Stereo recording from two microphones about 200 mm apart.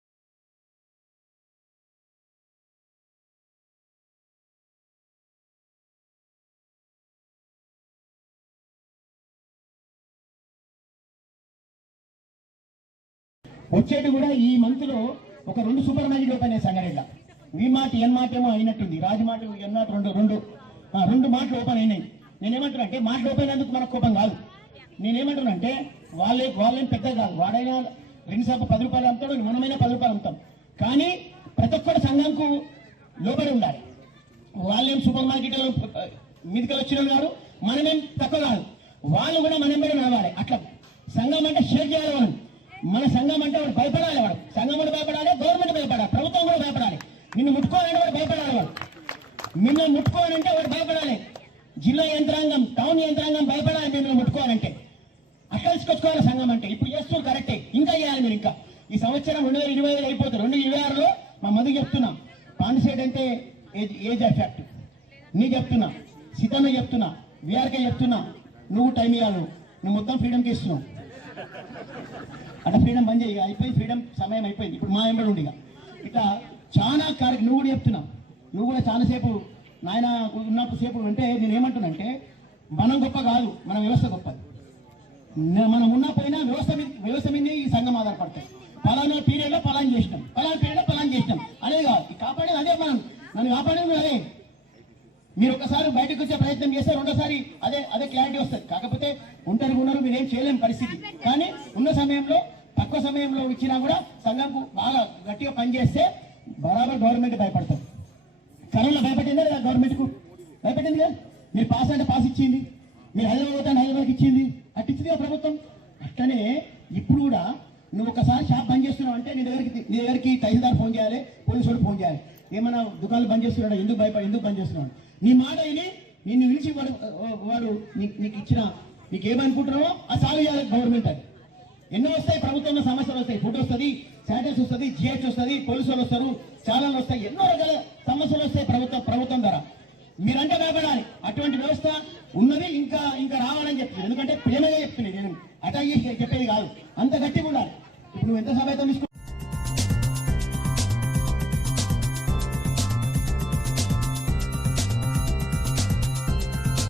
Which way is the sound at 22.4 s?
65° left (ahead or behind).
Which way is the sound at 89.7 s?
70° left (ahead or behind).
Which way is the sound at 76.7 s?
75° left (ahead or behind).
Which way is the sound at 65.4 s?
70° left (ahead or behind).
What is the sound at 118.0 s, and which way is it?
Speech, 65° left (ahead or behind).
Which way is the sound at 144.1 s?
70° left (ahead or behind).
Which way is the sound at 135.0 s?
70° left (ahead or behind).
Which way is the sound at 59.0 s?
70° left (ahead or behind).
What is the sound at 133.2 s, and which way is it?
A man's voice, 70° left (ahead or behind).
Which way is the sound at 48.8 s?
20° right (ahead or behind).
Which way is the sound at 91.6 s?
70° left (ahead or behind).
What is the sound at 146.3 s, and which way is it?
A man's voice, 70° left (ahead or behind).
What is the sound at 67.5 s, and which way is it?
A man's voice, 75° left (ahead or behind).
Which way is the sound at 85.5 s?
75° left (ahead or behind).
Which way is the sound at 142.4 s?
45° left (ahead or behind).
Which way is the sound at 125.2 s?
70° left (ahead or behind).